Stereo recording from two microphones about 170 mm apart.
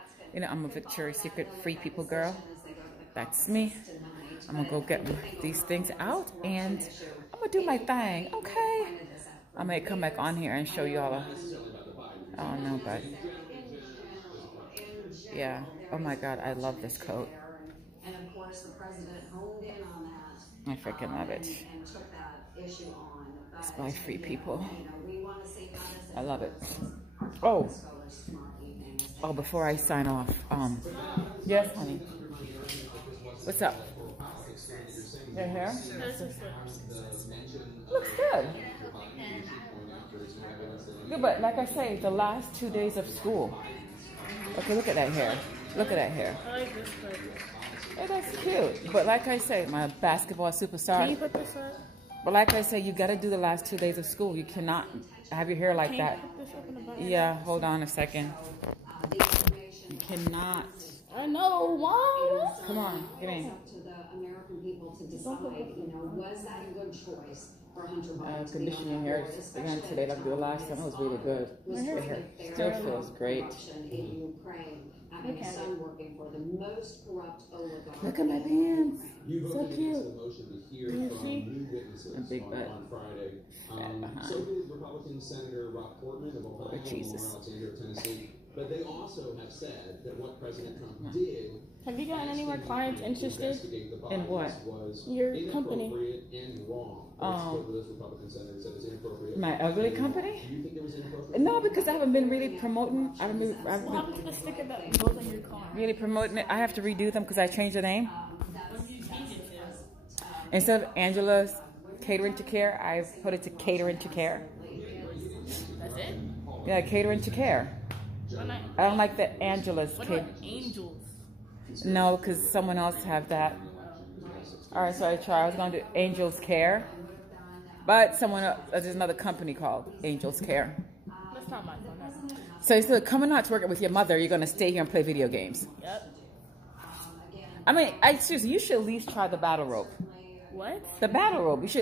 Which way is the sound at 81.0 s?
25° right (ahead or behind).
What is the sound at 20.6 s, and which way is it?
A woman's voice, centre (ahead or behind).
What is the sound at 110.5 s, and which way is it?
A woman's voice, 20° right (ahead or behind).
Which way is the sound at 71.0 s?
20° right (ahead or behind).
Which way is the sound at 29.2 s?
10° right (ahead or behind).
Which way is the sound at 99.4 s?
20° right (ahead or behind).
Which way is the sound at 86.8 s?
20° right (ahead or behind).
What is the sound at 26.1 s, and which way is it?
A woman's voice, 10° right (ahead or behind).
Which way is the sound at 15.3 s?
10° right (ahead or behind).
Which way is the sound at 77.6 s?
20° right (ahead or behind).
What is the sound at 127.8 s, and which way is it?
Speech, 15° right (ahead or behind).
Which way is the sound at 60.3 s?
30° right (ahead or behind).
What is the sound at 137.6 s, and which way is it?
Speech, 20° right (ahead or behind).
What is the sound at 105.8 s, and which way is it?
A woman's voice, 5° right (ahead or behind).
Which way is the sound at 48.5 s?
20° right (ahead or behind).